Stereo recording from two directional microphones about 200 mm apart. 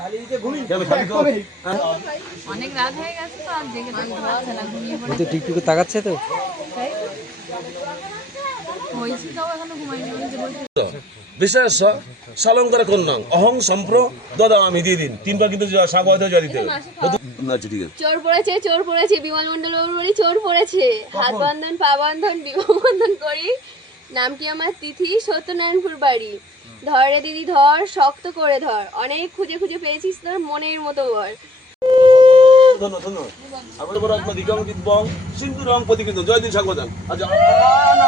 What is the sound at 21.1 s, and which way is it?
A woman's voice, 30° right (ahead or behind).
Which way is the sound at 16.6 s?
30° left (ahead or behind).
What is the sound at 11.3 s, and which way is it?
A man's voice, 55° right (ahead or behind).